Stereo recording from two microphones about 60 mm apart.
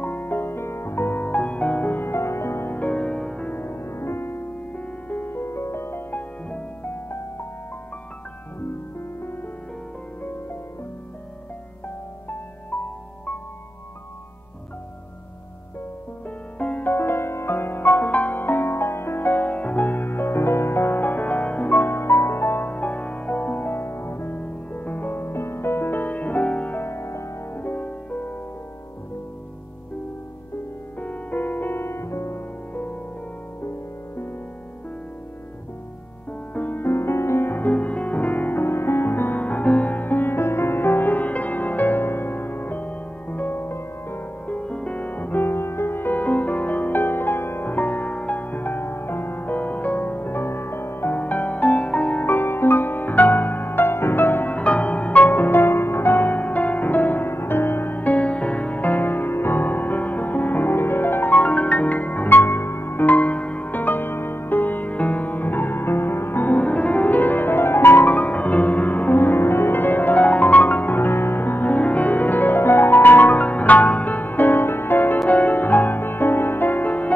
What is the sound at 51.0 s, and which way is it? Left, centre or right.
Music, left.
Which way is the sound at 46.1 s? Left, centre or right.
Left.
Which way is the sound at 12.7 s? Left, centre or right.
Left.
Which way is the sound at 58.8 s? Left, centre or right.
Left.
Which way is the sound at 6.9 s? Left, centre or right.
Left.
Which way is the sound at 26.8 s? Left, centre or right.
Left.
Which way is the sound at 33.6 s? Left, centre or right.
Left.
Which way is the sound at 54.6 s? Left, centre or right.
Left.